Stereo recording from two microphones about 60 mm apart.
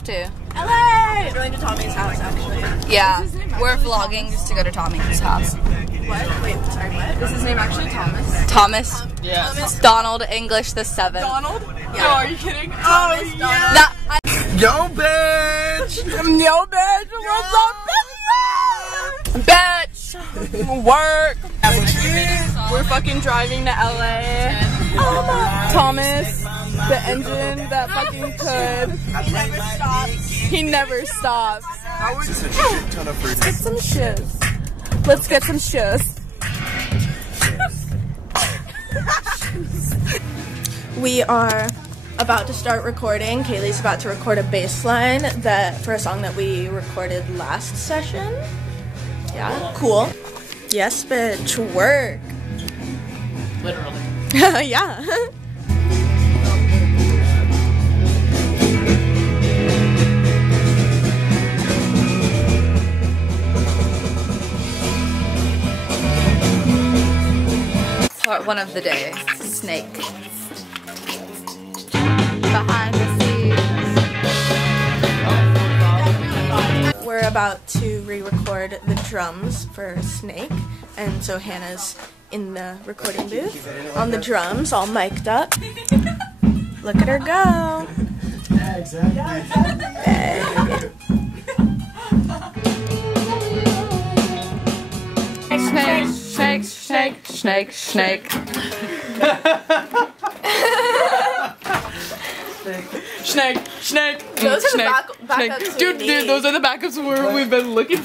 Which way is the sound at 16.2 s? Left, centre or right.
Right.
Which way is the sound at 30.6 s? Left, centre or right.
Right.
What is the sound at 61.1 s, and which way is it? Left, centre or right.
Music, right.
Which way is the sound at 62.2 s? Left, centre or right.
Centre.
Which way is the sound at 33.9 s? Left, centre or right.
Right.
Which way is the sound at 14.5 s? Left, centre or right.
Centre.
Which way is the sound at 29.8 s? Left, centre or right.
Left.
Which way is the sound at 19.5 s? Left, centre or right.
Centre.